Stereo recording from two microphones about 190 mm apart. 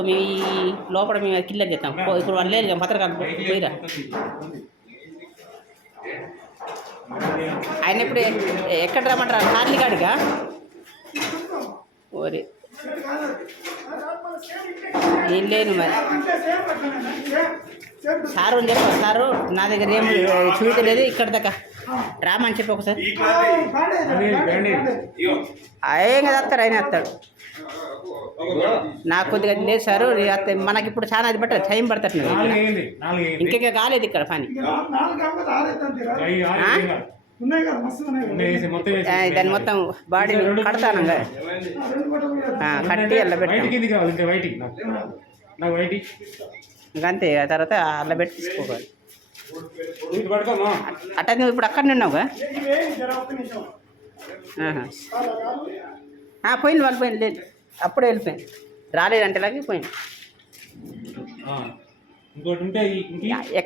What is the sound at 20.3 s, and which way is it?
A woman's voice, 15° right (ahead or behind).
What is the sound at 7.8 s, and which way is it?
A woman's voice, 25° right (ahead or behind).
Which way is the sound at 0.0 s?
30° right (ahead or behind).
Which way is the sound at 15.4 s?
30° right (ahead or behind).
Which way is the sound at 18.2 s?
30° right (ahead or behind).